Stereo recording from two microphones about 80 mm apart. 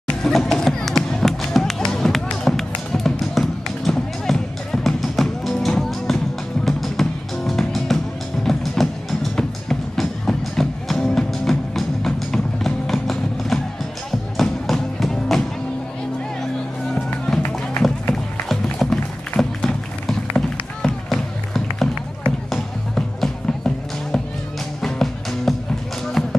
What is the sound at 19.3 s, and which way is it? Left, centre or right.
Run, centre.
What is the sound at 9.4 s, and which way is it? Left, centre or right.
Music, centre.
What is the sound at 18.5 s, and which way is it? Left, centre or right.
Music, centre.